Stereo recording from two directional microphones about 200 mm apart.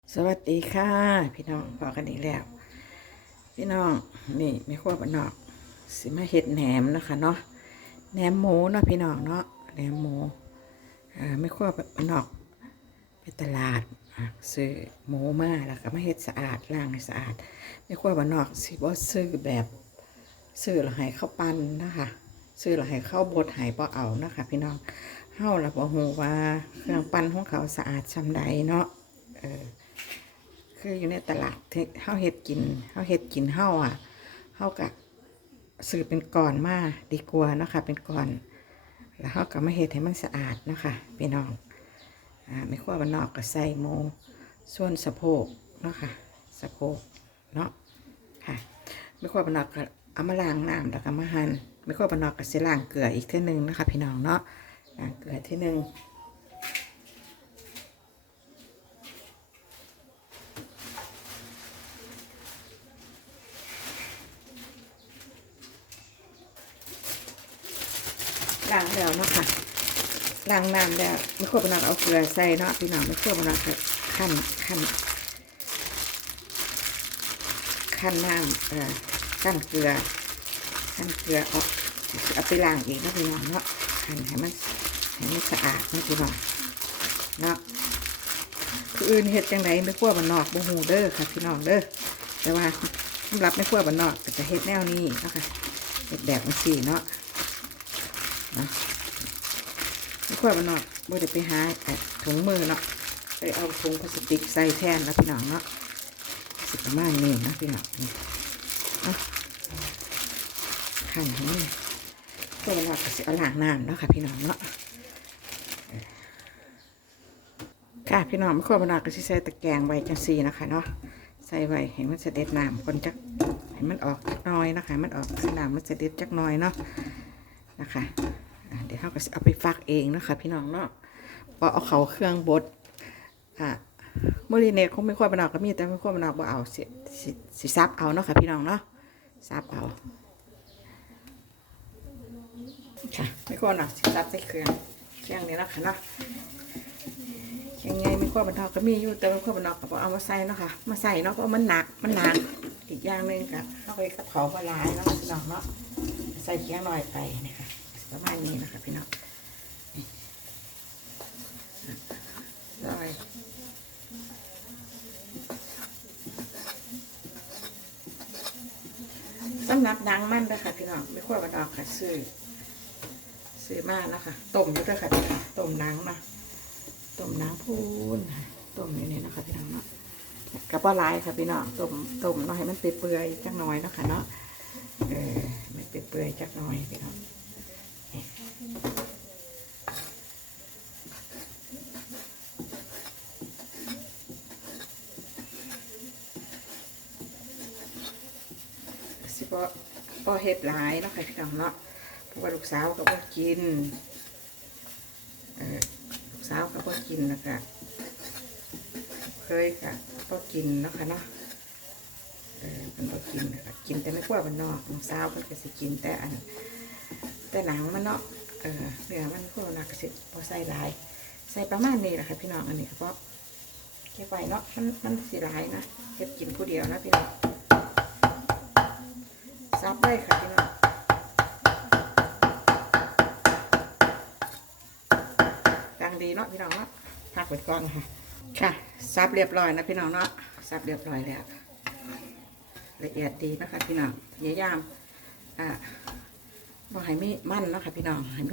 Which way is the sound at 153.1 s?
55° right (ahead or behind).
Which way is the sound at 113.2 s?
45° left (ahead or behind).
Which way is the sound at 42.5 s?
50° left (ahead or behind).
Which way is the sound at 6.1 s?
55° left (ahead or behind).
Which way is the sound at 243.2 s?
60° right (ahead or behind).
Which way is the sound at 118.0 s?
55° left (ahead or behind).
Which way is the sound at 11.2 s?
55° left (ahead or behind).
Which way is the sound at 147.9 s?
35° right (ahead or behind).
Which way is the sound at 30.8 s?
45° left (ahead or behind).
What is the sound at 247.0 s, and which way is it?
A woman's voice, 55° right (ahead or behind).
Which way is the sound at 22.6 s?
45° left (ahead or behind).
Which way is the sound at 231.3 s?
20° right (ahead or behind).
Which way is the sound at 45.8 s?
45° left (ahead or behind).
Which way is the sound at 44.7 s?
45° left (ahead or behind).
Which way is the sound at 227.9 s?
15° right (ahead or behind).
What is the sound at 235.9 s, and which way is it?
Chopping, 55° right (ahead or behind).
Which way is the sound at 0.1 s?
50° left (ahead or behind).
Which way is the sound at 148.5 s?
50° right (ahead or behind).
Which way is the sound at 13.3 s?
55° left (ahead or behind).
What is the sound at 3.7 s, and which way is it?
Speech, 55° left (ahead or behind).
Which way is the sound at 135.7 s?
50° left (ahead or behind).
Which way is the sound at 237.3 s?
40° right (ahead or behind).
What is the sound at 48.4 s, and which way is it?
Speech, 50° left (ahead or behind).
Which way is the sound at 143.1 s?
40° right (ahead or behind).